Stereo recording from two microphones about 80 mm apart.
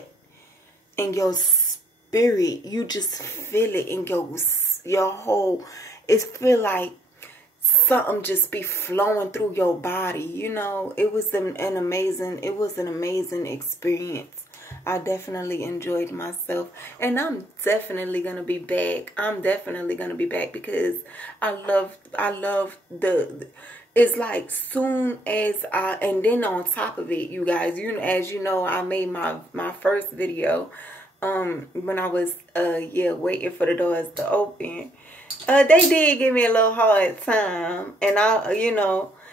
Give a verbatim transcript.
in your spirit. You just feel it in your your whole. It feel like something just be flowing through your body. You know, it was an, an amazing. It was an amazing experience. I definitely enjoyed myself, and I'm definitely gonna be back. I'm definitely gonna be back because I love. I love the. It's like soon as I, and then on top of it, you guys, you as you know, I made my my first video, um, when I was uh yeah waiting for the doors to open. Uh, they did give me a little hard time, and I, you know,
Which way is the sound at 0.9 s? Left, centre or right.
Left.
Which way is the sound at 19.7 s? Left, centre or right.
Left.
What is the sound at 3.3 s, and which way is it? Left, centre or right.
Speech, left.